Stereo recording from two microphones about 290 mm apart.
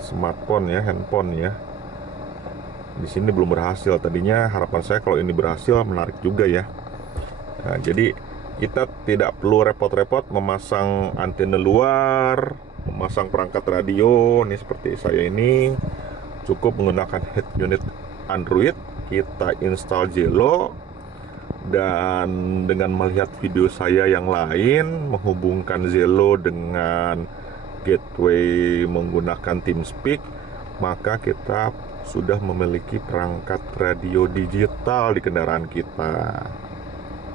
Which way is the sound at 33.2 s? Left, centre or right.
Centre.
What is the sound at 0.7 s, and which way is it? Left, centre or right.
Speech, centre.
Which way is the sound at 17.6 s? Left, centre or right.
Centre.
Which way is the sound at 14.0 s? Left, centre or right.
Left.